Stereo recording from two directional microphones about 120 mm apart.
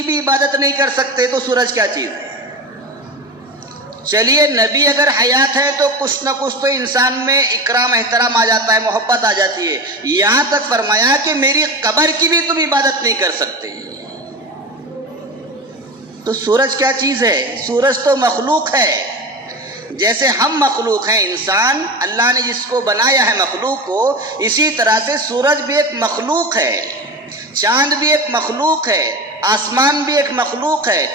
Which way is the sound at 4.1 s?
30° right (ahead or behind).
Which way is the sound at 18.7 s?
30° right (ahead or behind).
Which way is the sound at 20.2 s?
30° right (ahead or behind).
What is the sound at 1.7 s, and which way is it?
A man's voice, 25° right (ahead or behind).